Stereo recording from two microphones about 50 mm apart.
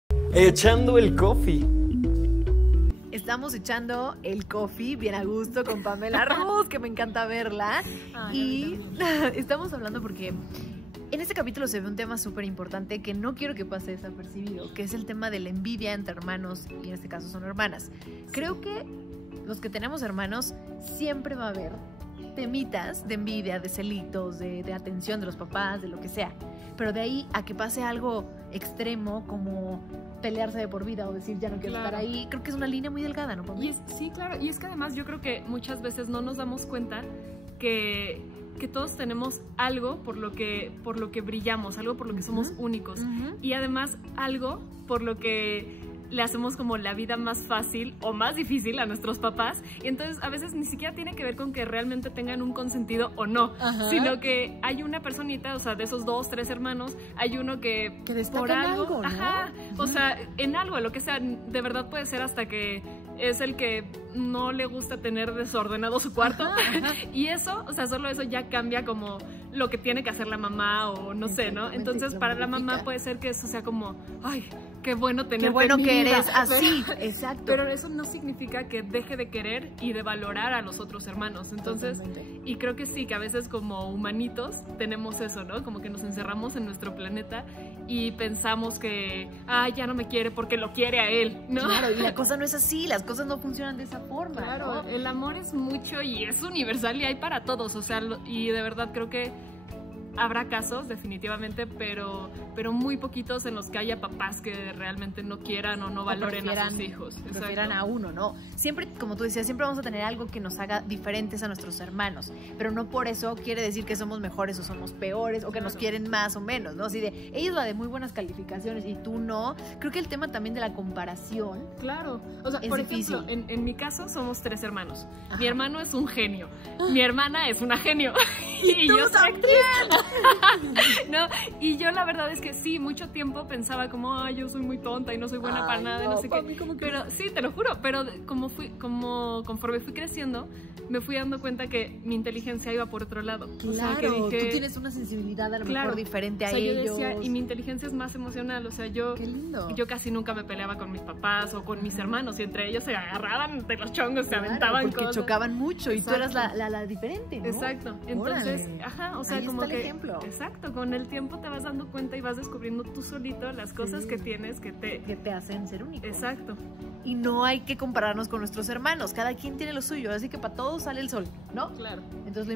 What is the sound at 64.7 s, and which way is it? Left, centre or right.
Speech, left.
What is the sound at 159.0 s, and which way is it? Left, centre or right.
A woman's voice, left.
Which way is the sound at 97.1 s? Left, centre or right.
Left.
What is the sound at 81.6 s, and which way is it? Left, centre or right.
Speech, left.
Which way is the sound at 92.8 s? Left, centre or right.
Centre.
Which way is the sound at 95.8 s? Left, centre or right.
Left.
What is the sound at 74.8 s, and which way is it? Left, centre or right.
Speech, left.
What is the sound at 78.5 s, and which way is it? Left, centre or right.
Speech, left.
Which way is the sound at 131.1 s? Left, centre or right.
Left.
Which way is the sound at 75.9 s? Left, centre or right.
Centre.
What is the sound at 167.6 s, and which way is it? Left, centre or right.
A woman's voice, centre.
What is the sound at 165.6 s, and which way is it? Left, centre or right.
Speech, left.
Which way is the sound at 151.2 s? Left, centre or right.
Left.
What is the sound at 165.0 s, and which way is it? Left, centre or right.
Speech, right.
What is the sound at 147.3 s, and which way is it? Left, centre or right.
Speech, left.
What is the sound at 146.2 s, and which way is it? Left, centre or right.
A woman's voice, centre.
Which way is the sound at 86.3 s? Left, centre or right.
Left.